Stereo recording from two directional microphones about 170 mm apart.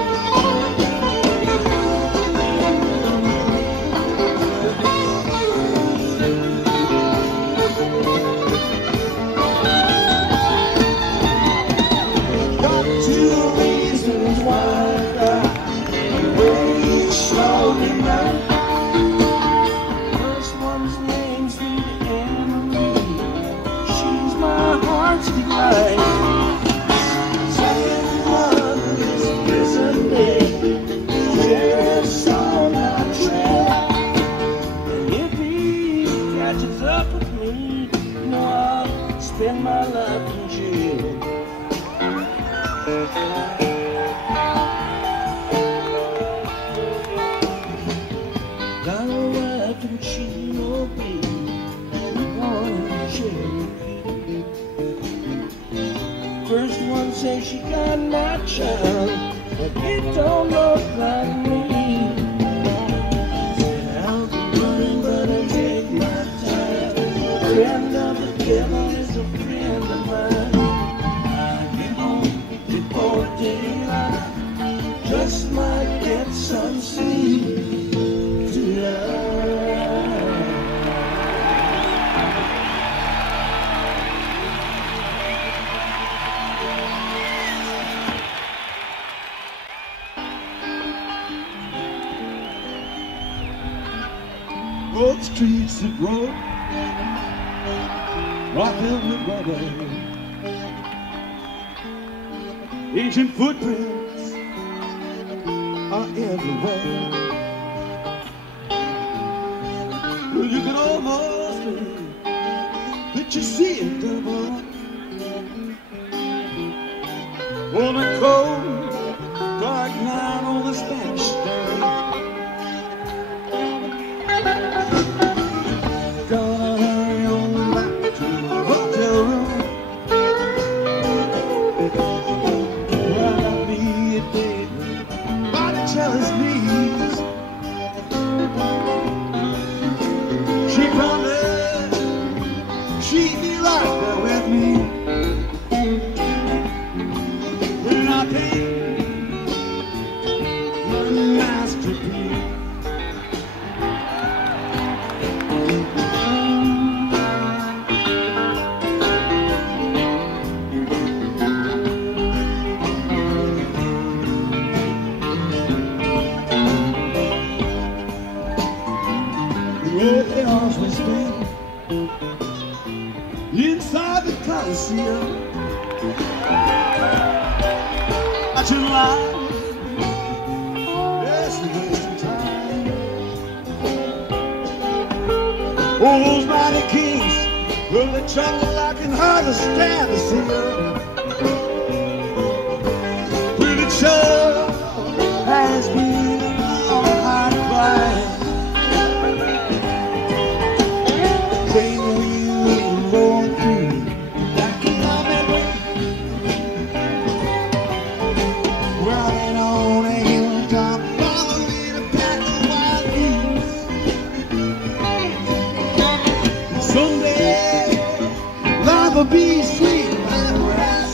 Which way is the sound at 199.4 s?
15° left (ahead or behind).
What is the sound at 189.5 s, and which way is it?
Music, 25° right (ahead or behind).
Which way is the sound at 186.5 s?
25° right (ahead or behind).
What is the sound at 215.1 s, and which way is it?
Music, 20° left (ahead or behind).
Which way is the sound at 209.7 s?
25° right (ahead or behind).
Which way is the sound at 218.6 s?
25° right (ahead or behind).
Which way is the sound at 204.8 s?
25° right (ahead or behind).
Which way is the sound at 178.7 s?
15° left (ahead or behind).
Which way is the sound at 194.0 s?
15° left (ahead or behind).